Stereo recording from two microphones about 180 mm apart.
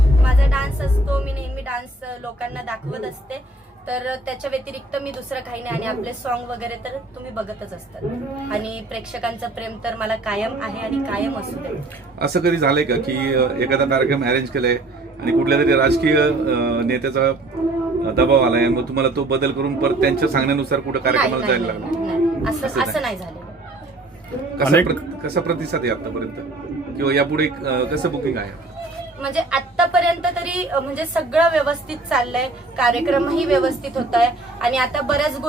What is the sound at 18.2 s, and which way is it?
A man's voice, 65° right (ahead or behind).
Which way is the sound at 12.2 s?
60° right (ahead or behind).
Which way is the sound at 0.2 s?
5° right (ahead or behind).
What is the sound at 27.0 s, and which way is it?
A man's voice, 60° right (ahead or behind).